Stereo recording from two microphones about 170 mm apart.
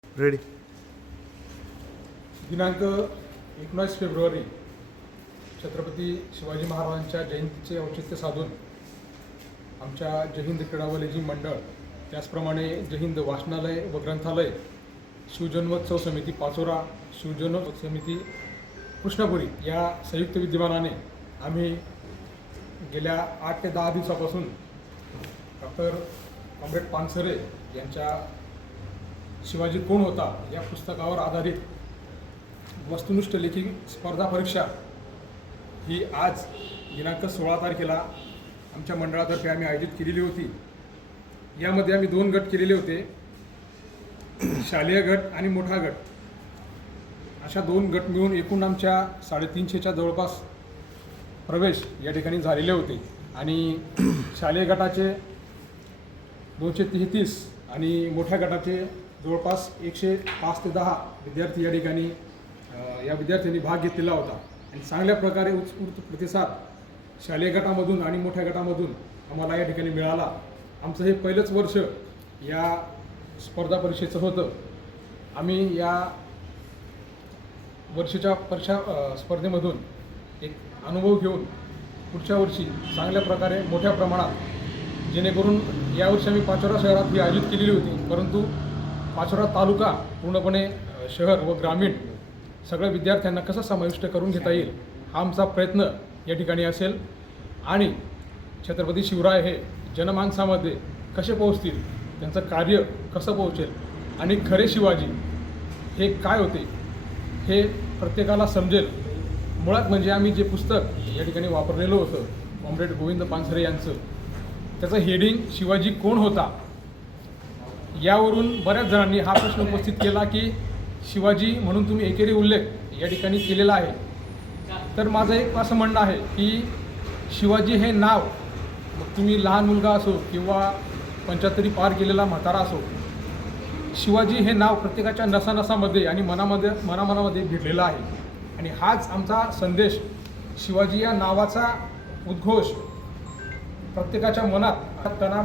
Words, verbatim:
Ready. दिनांक एकोणीस February Chhatrapati Shivaji महाराजांच्या जयंतीचे औचित्य साधून आमच्या जय हिंद क्रीडा वॉलेजिंग मंडळ, त्याचप्रमाणे जय हिंद वाचनालय व ग्रंथालय, शिवजन्मोत्सव समिती पाचोरा, शिवजन्मोत्सव समिती कृष्णापुरी या संयुक्त विद्यमानाने आम्ही गेल्या आठ ते दहा दिवसापासून डॉक्टर कॉम्रेड पानसरे यांच्या शिवाजी कोण होता या पुस्तकावर आधारित वस्तुनिष्ठ लेखी स्पर्धा परीक्षा ही आज दिनांक सोळा तारखेला आमच्या मंडळातर्फे आम्ही आयोजित केलेली होती. यामध्ये आम्ही दोन गट केलेले होते, शालेय गट आणि मोठा गट. अशा दोन गट मिळून एकूण आमच्या साडेतीनशेच्या जवळपास प्रवेश या ठिकाणी झालेले होते आणि शालेय गटाचे दोनशे तेहतीस आणि मोठ्या गटाचे जवळपास एकशे पाच ते दहा विद्यार्थी या ठिकाणी या विद्यार्थ्यांनी भाग घेतलेला होता आणि चांगल्या प्रकारे उत्स्फूर्त प्रतिसाद शालेय गटामधून आणि मोठ्या गटामधून आम्हाला या ठिकाणी मिळाला. आमचं हे पहिलंच वर्ष या स्पर्धा परीक्षेचं होतं. आम्ही या वर्षाच्या परीक्षा स्पर्धेमधून एक अनुभव घेऊन पुढच्या वर्षी चांगल्या प्रकारे मोठ्या प्रमाणात, जेणेकरून यावर्षी आम्ही पाचोरा शहरात ही आयोजित केलेली होती, परंतु पाचोरा तालुका पूर्णपणे शहर व ग्रामीण सगळ्या विद्यार्थ्यांना कसं समाविष्ट करून घेता येईल हा आमचा प्रयत्न या ठिकाणी असेल आणि छत्रपती शिवराय हे जनमानसामध्ये कसे पोहोचतील, त्यांचं कार्य कसं पोहोचेल आणि खरे शिवाजी हे काय होते हे प्रत्येकाला समजेल. मुळात म्हणजे आम्ही जे पुस्तक या ठिकाणी वापरलेलं होतं कॉम्रेड गोविंद पानसरे यांचं, त्याचं हेडिंग शिवाजी कोण होता, यावरून बऱ्याच जणांनी हा प्रश्न उपस्थित केला की शिवाजी म्हणून तुम्ही एकेरी उल्लेख या ठिकाणी केलेला आहे. तर माझं एक असं म्हणणं आहे की शिवाजी हे नाव, मग तुम्ही लहान मुलगा असो किंवा पंच्याहत्तरी पार केलेला म्हातारा असो, शिवाजी हे नाव प्रत्येकाच्या नसानसामध्ये आणि मनामध्ये मनामनामध्ये भिडलेलं आहे आणि हाच आमचा संदेश. शिवाजी या नावाचा उद्घोष प्रत्येकाच्या मनात कणा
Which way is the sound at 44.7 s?
75° left (ahead or behind).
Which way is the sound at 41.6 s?
85° left.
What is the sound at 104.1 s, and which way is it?
A man's voice, 5° right (ahead or behind).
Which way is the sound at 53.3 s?
5° right (ahead or behind).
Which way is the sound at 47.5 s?
45° left (ahead or behind).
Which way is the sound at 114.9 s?
Centre (ahead or behind).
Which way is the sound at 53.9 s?
10° left (ahead or behind).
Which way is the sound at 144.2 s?
10° left (ahead or behind).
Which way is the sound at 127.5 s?
Centre (ahead or behind).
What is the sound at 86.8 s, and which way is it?
A man's voice, 5° right (ahead or behind).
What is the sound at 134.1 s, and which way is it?
A man's voice, centre (ahead or behind).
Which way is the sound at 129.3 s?
Centre (ahead or behind).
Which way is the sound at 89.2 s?
Centre (ahead or behind).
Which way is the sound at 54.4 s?
15° right (ahead or behind).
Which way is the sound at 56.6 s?
30° right (ahead or behind).